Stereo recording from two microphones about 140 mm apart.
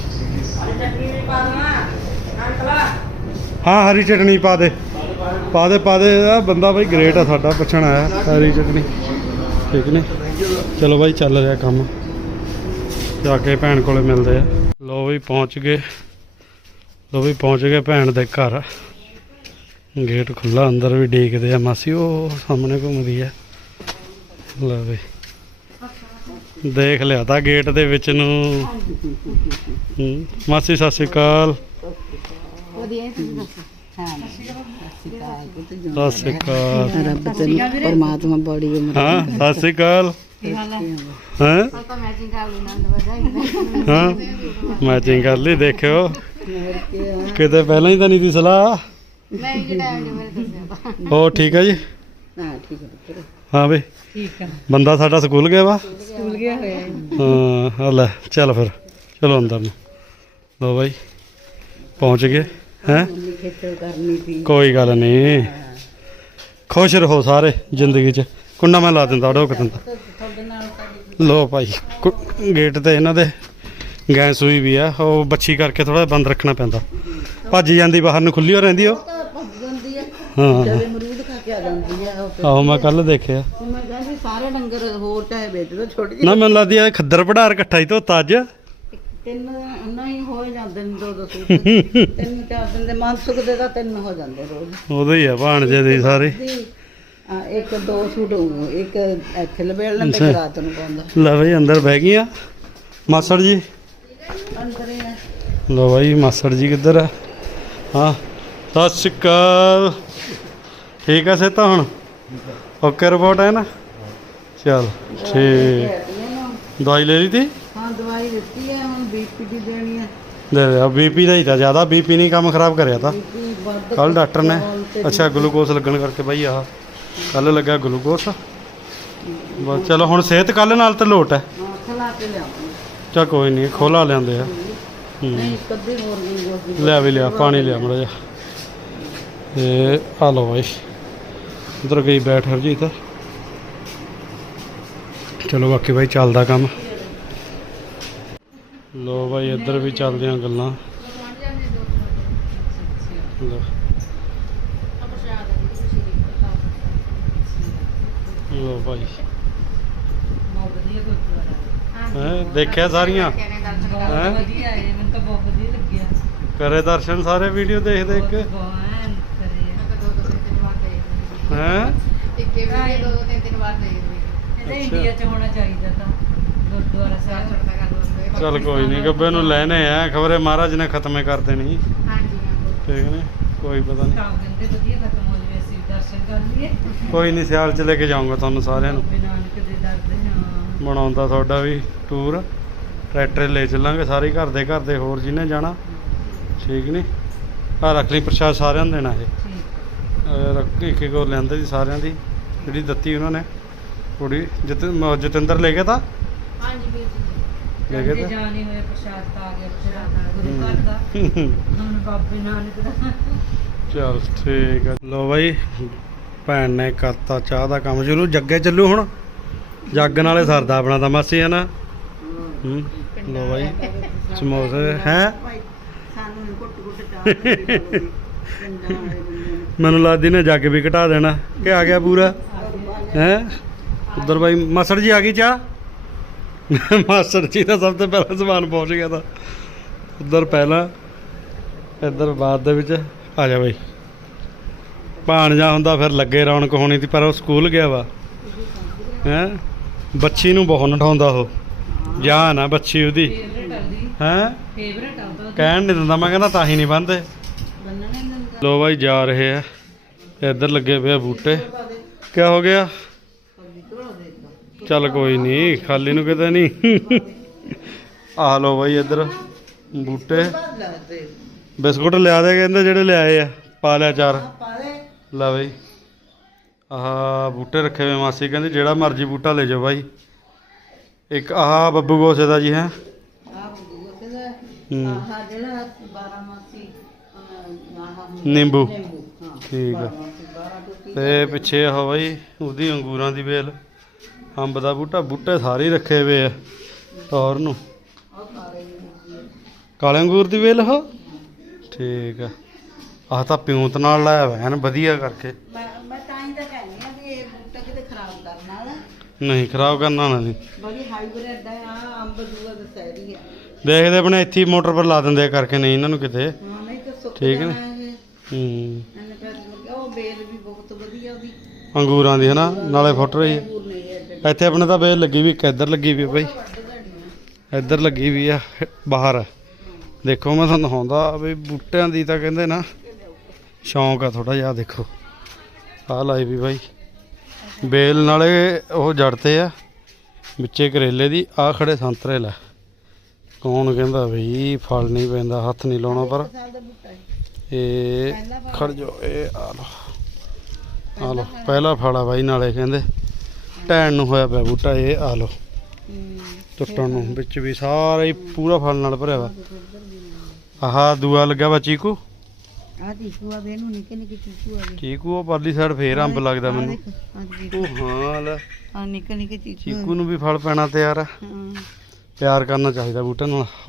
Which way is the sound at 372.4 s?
25° right (ahead or behind).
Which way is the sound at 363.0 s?
90° right.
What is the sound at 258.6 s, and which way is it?
Speech, 10° right (ahead or behind).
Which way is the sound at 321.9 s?
20° right (ahead or behind).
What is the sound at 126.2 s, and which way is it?
A man's voice, 5° left (ahead or behind).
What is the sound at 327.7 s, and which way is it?
A man's voice, 35° right (ahead or behind).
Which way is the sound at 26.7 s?
10° right (ahead or behind).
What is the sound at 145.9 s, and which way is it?
A man's voice, 20° right (ahead or behind).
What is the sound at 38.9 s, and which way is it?
Speech, 5° right (ahead or behind).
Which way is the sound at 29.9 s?
5° right (ahead or behind).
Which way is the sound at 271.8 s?
25° right (ahead or behind).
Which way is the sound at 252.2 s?
15° right (ahead or behind).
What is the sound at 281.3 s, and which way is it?
A man's voice, 15° right (ahead or behind).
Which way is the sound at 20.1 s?
5° right (ahead or behind).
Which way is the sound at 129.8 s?
5° right (ahead or behind).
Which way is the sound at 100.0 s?
10° right (ahead or behind).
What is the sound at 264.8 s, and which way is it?
Speech, 5° right (ahead or behind).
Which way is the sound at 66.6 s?
20° right (ahead or behind).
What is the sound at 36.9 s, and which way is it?
A man's voice, 40° right (ahead or behind).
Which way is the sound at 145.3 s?
35° right (ahead or behind).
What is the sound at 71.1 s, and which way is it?
A man's voice, 20° right (ahead or behind).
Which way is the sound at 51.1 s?
35° right (ahead or behind).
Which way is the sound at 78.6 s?
25° right (ahead or behind).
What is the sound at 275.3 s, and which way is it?
Mantra, 5° left (ahead or behind).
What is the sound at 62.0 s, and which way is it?
A man's voice, 15° right (ahead or behind).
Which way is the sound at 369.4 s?
55° right (ahead or behind).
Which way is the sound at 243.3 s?
Centre (ahead or behind).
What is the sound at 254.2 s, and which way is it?
Speech, 20° left (ahead or behind).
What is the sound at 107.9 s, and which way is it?
Speech, 30° left (ahead or behind).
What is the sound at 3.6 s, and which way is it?
A man's voice, 15° right (ahead or behind).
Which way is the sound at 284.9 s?
20° right (ahead or behind).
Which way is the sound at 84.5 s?
45° right (ahead or behind).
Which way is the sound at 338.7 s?
5° left (ahead or behind).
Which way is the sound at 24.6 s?
Centre (ahead or behind).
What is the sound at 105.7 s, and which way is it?
Speech, 20° right (ahead or behind).